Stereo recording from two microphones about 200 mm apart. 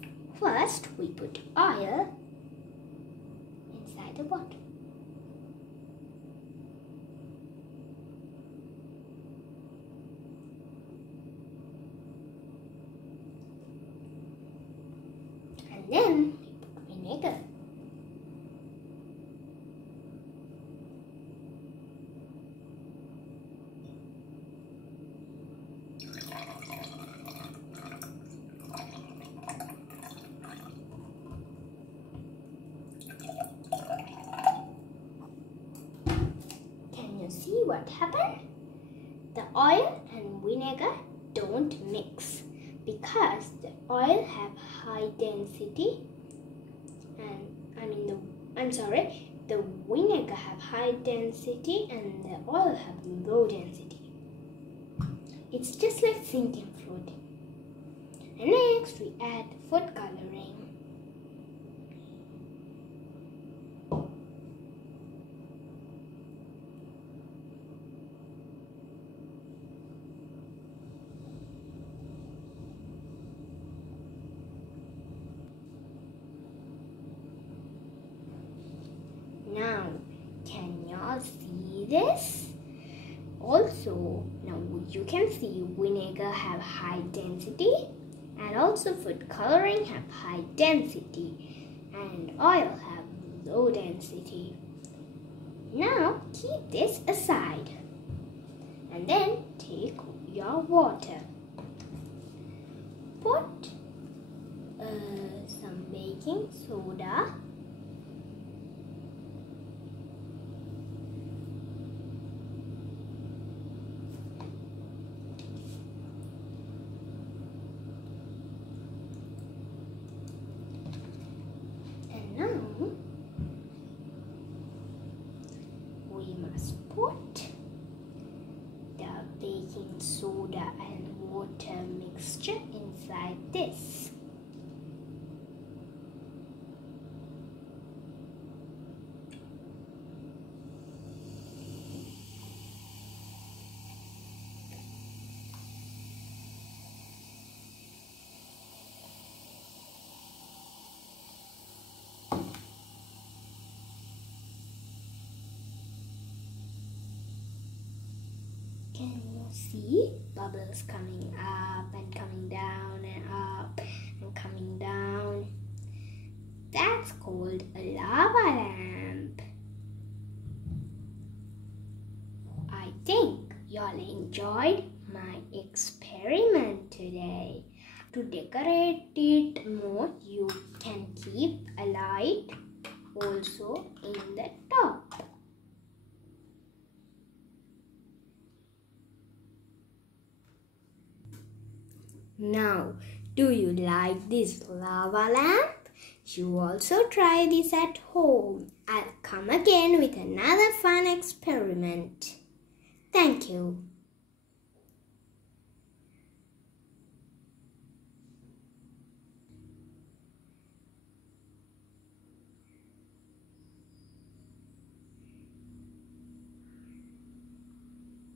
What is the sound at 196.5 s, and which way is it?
A child's voice, 45° left (ahead or behind).